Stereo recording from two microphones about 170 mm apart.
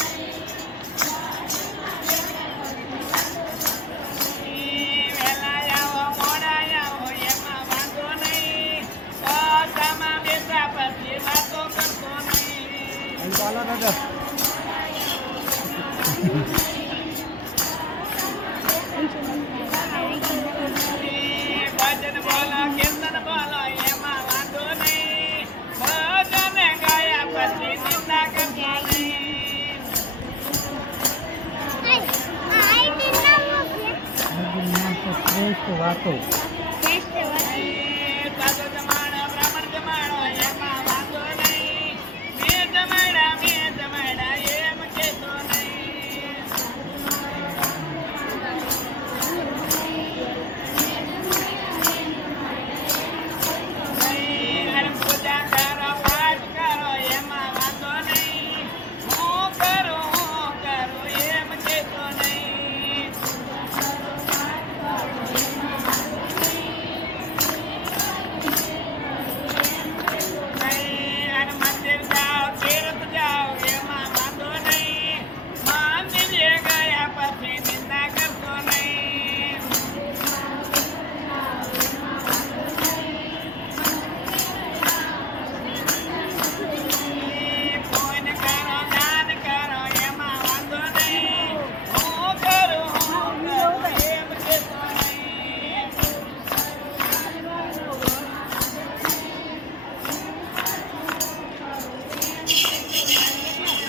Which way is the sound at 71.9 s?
Centre (ahead or behind).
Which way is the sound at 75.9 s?
5° left (ahead or behind).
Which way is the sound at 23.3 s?
5° left (ahead or behind).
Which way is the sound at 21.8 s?
Centre (ahead or behind).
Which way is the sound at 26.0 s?
5° left (ahead or behind).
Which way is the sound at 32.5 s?
25° right (ahead or behind).